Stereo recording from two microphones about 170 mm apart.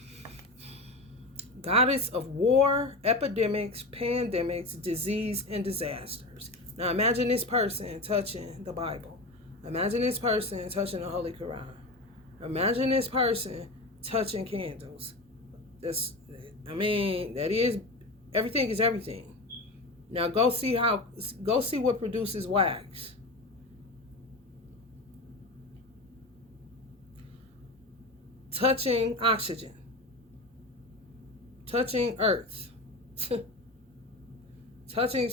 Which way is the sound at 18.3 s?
35° right (ahead or behind).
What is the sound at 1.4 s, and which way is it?
Speech, 35° right (ahead or behind).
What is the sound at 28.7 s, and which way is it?
Speech, 35° right (ahead or behind).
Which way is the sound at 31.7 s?
35° right (ahead or behind).